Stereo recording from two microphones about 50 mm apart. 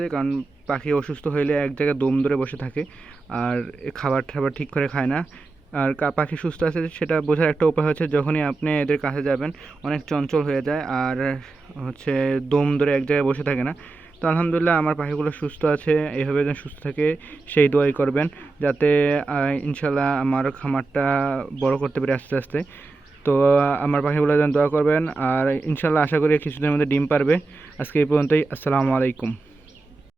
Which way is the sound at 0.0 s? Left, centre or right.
Centre.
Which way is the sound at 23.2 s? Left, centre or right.
Left.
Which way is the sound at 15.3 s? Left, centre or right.
Left.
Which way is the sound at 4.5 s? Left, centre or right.
Left.